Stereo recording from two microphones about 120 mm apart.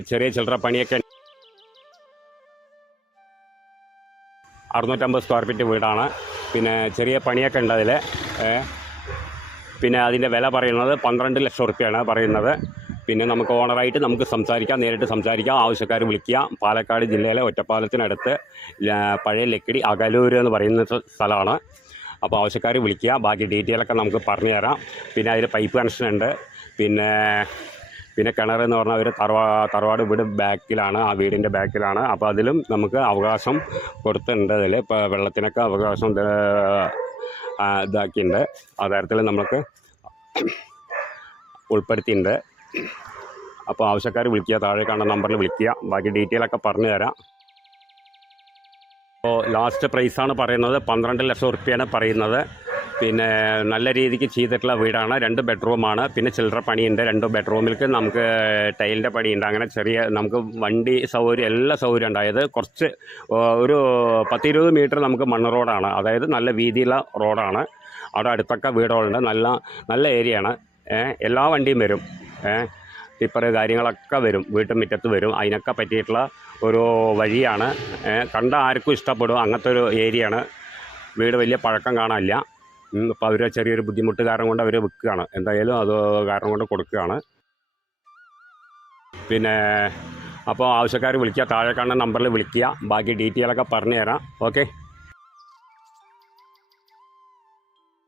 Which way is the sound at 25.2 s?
15° left (ahead or behind).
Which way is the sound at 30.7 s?
30° left (ahead or behind).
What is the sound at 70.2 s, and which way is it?
Speech, 20° left (ahead or behind).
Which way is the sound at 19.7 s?
15° left (ahead or behind).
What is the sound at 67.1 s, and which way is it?
Speech, 5° right (ahead or behind).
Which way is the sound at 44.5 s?
30° left (ahead or behind).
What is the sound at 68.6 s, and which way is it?
Speech, 25° left (ahead or behind).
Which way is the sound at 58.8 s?
5° left (ahead or behind).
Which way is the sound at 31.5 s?
15° left (ahead or behind).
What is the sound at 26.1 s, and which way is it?
A man's voice, 30° left (ahead or behind).